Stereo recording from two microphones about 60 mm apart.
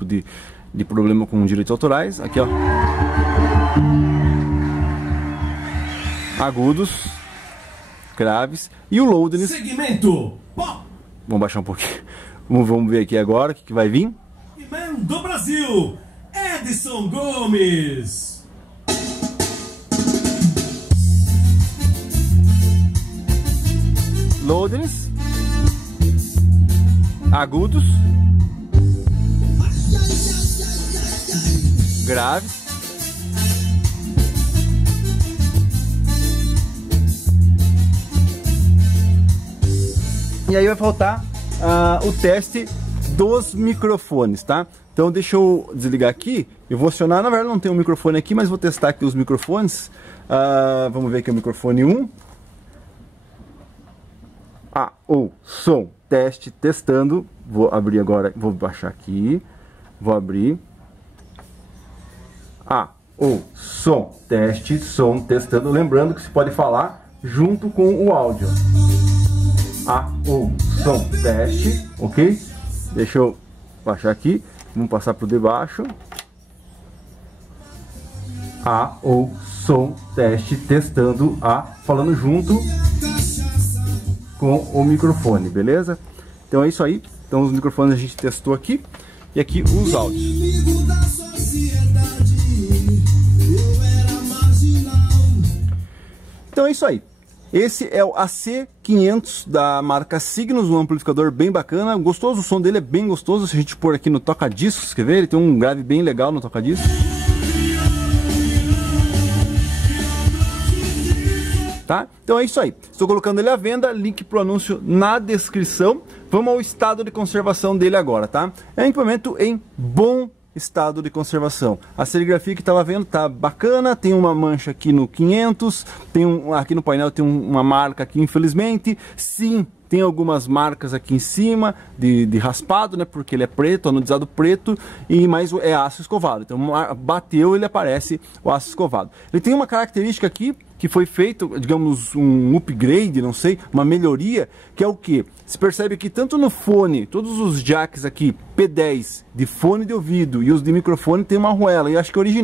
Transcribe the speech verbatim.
tipo de, de problema com direitos autorais. Aqui, ó. Agudos, graves e o loudness. Segmento pop. Vamos baixar um pouquinho. Vamos, vamos ver aqui agora o que, que vai vir. Segmento do Brasil, Edson Gomes. Loudness, agudos, graves, e aí vai faltar uh, o teste dos microfones, tá? Então deixa eu desligar aqui, eu vou acionar, na verdade não tem um microfone aqui, mas vou testar aqui os microfones. Uh, vamos ver aqui o microfone um. Ah, o som, teste, testando. Vou abrir agora, vou baixar aqui. Vou abrir. Ah, o som, teste, som, testando. Lembrando que se pode falar junto com o áudio. Ah, o som, teste, ok? Deixa eu baixar aqui. Vamos passar por debaixo. Ah, o som, teste, testando. Ah, falando junto com o microfone, beleza? Então é isso aí. Então os microfones a gente testou aqui. E aqui os áudios. Então é isso aí. Esse é o A C quinhentos da marca Signos, um amplificador bem bacana, gostoso, o som dele é bem gostoso. Se a gente pôr aqui no toca-discos, quer ver? Ele tem um grave bem legal no toca-discos. Tá? Então é isso aí. Estou colocando ele à venda, link para o anúncio na descrição. Vamos ao estado de conservação dele agora, tá? É um equipamento em bom estado de conservação. A serigrafia que estava vendo tá bacana, tem uma mancha aqui no quinhentos, tem um, aqui no painel tem um, uma marca aqui, infelizmente. Sim, tem algumas marcas aqui em cima de, de raspado, né? Porque ele é preto, anodizado preto, e mais é aço escovado. Então bateu, ele aparece o aço escovado. Ele tem uma característica aqui que foi feito, digamos, um upgrade, não sei, uma melhoria, que é o que? Se percebe que tanto no fone, todos os jacks aqui, P dez de fone de ouvido e os de microfone tem uma arruela, e acho que é original.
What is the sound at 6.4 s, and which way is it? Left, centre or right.
Speech, right.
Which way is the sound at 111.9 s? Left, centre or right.
Right.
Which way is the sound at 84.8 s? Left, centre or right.
Centre.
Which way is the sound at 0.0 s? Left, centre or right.
Right.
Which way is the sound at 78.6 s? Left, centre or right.
Right.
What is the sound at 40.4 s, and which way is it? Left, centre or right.
Speech, centre.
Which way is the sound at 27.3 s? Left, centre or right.
Right.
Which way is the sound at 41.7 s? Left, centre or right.
Centre.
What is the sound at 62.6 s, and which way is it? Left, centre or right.
Speech, right.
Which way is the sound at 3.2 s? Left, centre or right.
Centre.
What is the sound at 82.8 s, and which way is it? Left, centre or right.
Music, right.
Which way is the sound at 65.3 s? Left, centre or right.
Right.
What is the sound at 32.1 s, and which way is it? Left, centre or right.
Speech, right.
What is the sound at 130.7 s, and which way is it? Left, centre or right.
Speech, right.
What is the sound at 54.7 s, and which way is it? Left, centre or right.
Speech, right.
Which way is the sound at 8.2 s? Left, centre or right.
Right.